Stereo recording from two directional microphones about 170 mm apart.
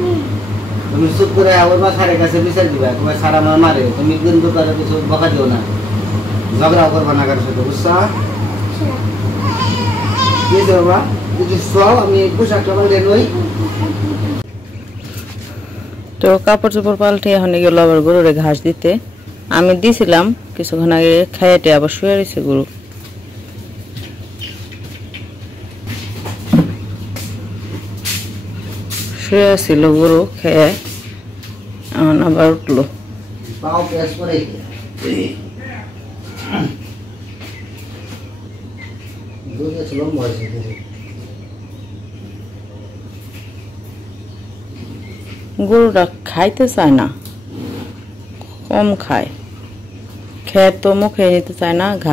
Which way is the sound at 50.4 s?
10° right (ahead or behind).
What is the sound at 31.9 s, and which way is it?
Speech, 5° right (ahead or behind).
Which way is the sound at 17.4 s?
5° right (ahead or behind).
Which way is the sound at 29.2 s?
5° right (ahead or behind).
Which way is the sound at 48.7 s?
10° right (ahead or behind).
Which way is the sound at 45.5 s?
5° right (ahead or behind).